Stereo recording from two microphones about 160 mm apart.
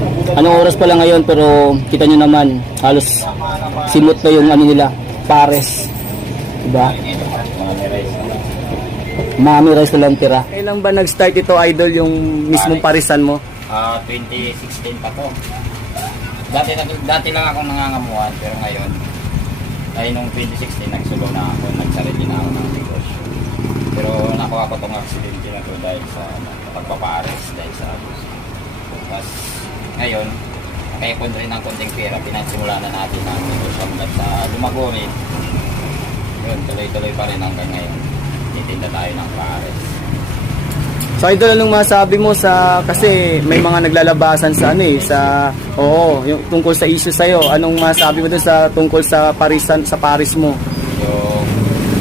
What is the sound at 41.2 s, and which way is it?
Speech, 20° left (ahead or behind).